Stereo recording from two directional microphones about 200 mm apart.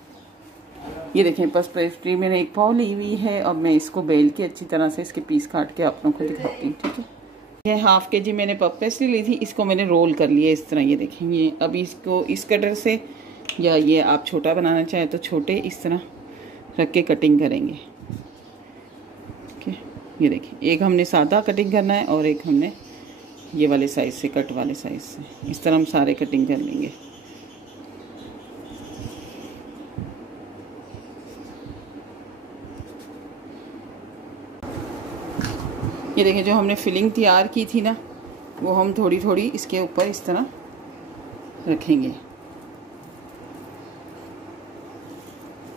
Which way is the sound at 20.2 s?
50° right (ahead or behind).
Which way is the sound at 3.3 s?
25° right (ahead or behind).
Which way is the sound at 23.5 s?
45° right (ahead or behind).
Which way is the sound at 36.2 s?
45° right (ahead or behind).